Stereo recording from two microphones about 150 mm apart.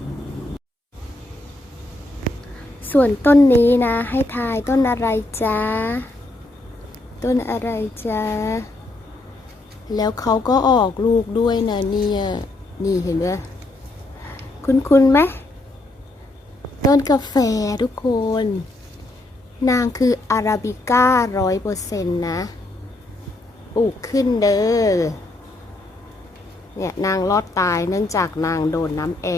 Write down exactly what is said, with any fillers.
ส่วนต้นนี้นะให้ทายต้นอะไรจ๊ะต้นอะไรจ๊ะแล้วเขาก็ออกลูกด้วยนะเนี่ยนี่เห็นไหมคุ้นๆไหมต้นกาแฟทุกคนนางคืออาราบิก้าร้อยเปอร์เซ็นต์นะปลูกขึ้นเด้อเนี่ยนางรอดตายเนื่องจากนางโดนน้ำแอ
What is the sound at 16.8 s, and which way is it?
A child's voice, 25° left (ahead or behind).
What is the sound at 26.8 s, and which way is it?
A child's voice, 20° left (ahead or behind).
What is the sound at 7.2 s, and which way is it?
A child's voice, 20° left (ahead or behind).